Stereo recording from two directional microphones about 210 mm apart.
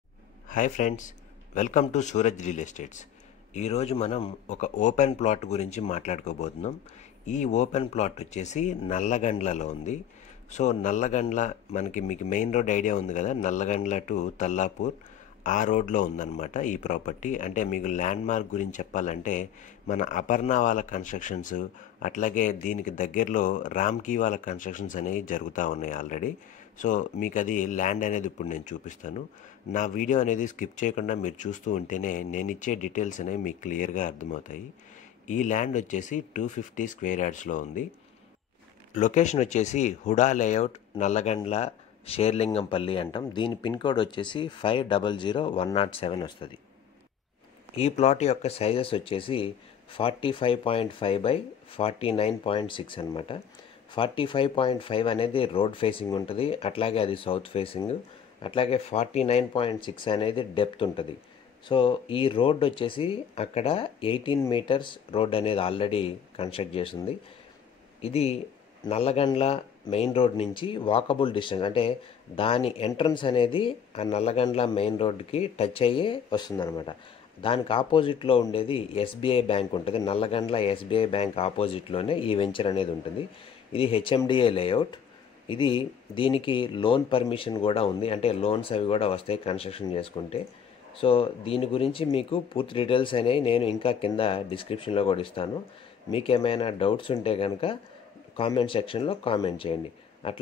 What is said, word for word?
Hi friends, welcome to Suraj real estates. ఈరోజు మనం ఒక ఓపెన్ ప్లాట్ గురించి మాట్లాడుకోబోతున్నాం. ఈ ఓపెన్ ప్లాట్ వచ్చేసి నల్లగండ్లలో ఉంది. సో నల్లగండ్ల మనకి మీకు మెయిన్ రోడ్ ఐడియా ఉంది కదా, నల్లగండ్ల టు తల్లాపూర్ ఆ రోడ్లో ఉందన్నమాట ఈ ప్రాపర్టీ. అంటే మీకు ల్యాండ్ మార్క్ గురించి చెప్పాలంటే మన అపర్ణ వాళ్ళ కన్స్ట్రక్షన్స్, అట్లాగే దీనికి దగ్గరలో రామ్కీ వాళ్ళ కన్స్ట్రక్షన్స్ అనేవి జరుగుతూ ఉన్నాయి ఆల్రెడీ. సో మీకు అది ల్యాండ్ అనేది ఇప్పుడు నేను చూపిస్తాను. నా వీడియో అనేది స్కిప్ చేయకుండా మీరు చూస్తూ ఉంటేనే నేను ఇచ్చే డీటెయిల్స్ అనేవి మీకు క్లియర్గా అర్థమవుతాయి. ఈ ల్యాండ్ వచ్చేసి టూ ఫిఫ్టీ స్క్వేర్ యార్డ్స్లో ఉంది. లొకేషన్ వచ్చేసి హుడా లేఅవుట్, నల్లగండ్ల, షేర్లింగంపల్లి అంటాం. దీని పిన్ కోడ్ వచ్చేసి five double zero one not seven వస్తుంది. ఈ ప్లాట్ యొక్క సైజెస్ వచ్చేసి forty five point five by forty nine point six అనమాట. ఫార్టీ ఫైవ్ పాయింట్ ఫైవ్ అనేది రోడ్ ఫేసింగ్ ఉంటుంది, అట్లాగే అది సౌత్ ఫేసింగ్. అట్లాగే ఫార్టీ నైన్ పాయింట్ సిక్స్ అనేది డెప్త్ ఉంటుంది. సో ఈ రోడ్ వచ్చేసి అక్కడ ఎయిటీన్ మీటర్స్ రోడ్ అనేది ఆల్రెడీ కన్స్ట్రక్ట్ చేసింది. ఇది నల్లగండ్ల మెయిన్ రోడ్ నుంచి వాకబుల్ డిస్టెన్స్, అంటే దాని ఎంట్రన్స్ అనేది ఆ నల్లగండ్ల మెయిన్ రోడ్కి టచ్ అయ్యే వస్తుందన్నమాట. దానికి ఆపోజిట్లో ఉండేది ఎస్బీఐ బ్యాంక్ ఉంటుంది. నల్లగండ్ల ఎస్బీఐ బ్యాంక్ ఆపోజిట్లోనే ఈ వెంచర్ అనేది ఉంటుంది. ఇది హెచ్ఎండిఏ లేఅవుట్. ఇది దీనికి లోన్ పర్మిషన్ కూడా ఉంది, అంటే లోన్స్ అవి కూడా వస్తాయి కన్స్ట్రక్షన్ చేసుకుంటే. సో దీని గురించి మీకు పూర్తి డీటెయిల్స్ అనేవి నేను ఇంకా కింద డిస్క్రిప్షన్లో కూడా ఇస్తాను. మీకు ఏమైనా డౌట్స్ ఉంటే కనుక కామెంట్ సెక్షన్లో కామెంట్ చేయండి.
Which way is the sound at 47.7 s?
30° left (ahead or behind).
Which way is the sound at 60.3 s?
25° left (ahead or behind).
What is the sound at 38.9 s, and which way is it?
Speech, 35° left (ahead or behind).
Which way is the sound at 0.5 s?
40° left (ahead or behind).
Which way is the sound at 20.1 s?
35° left (ahead or behind).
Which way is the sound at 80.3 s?
25° left (ahead or behind).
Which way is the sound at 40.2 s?
35° left (ahead or behind).